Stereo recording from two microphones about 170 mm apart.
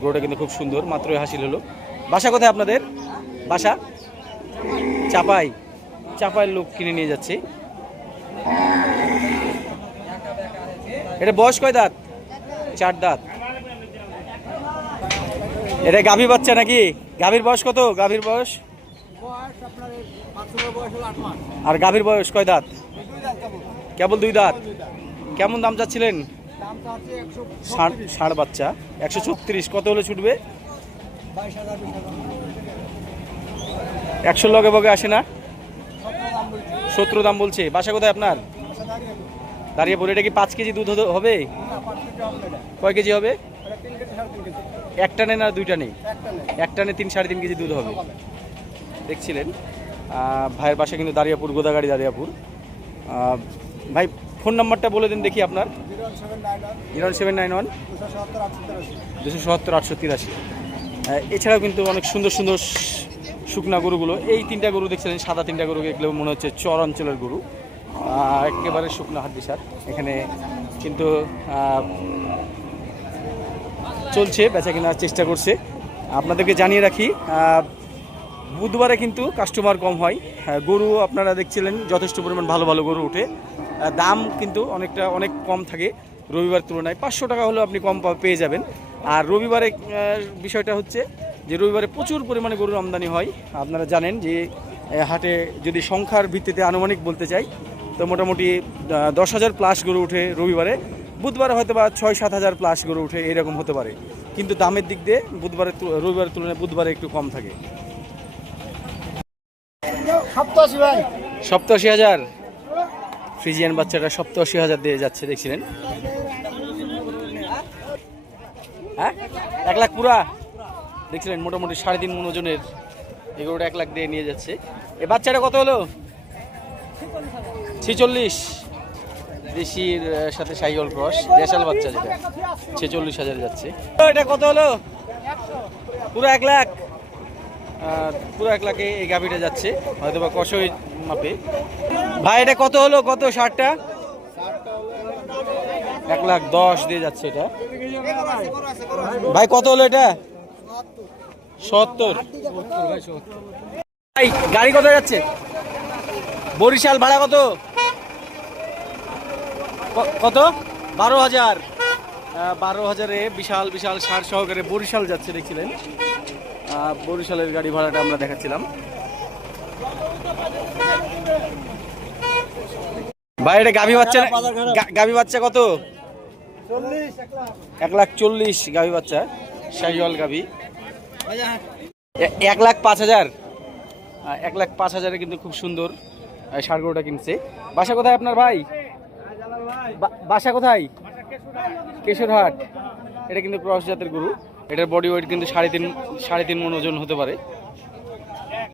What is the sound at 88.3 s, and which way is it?
Speech, 5° left (ahead or behind).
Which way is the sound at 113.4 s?
15° left (ahead or behind).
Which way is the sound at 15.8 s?
10° left (ahead or behind).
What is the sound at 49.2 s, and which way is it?
A man's voice, centre (ahead or behind).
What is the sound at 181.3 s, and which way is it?
Speech, 60° left (ahead or behind).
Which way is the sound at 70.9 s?
Centre (ahead or behind).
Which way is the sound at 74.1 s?
5° left (ahead or behind).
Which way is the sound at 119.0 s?
10° left (ahead or behind).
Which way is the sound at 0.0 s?
Centre (ahead or behind).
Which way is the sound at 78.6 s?
10° left (ahead or behind).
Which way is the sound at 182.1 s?
5° right (ahead or behind).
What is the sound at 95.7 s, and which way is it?
Speech, 10° left (ahead or behind).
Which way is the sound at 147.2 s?
35° left (ahead or behind).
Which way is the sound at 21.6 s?
10° left (ahead or behind).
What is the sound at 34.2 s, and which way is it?
Speech, 10° left (ahead or behind).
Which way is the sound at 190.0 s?
15° left (ahead or behind).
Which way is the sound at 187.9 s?
10° left (ahead or behind).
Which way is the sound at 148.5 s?
20° left (ahead or behind).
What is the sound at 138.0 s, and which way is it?
Speech, 5° left (ahead or behind).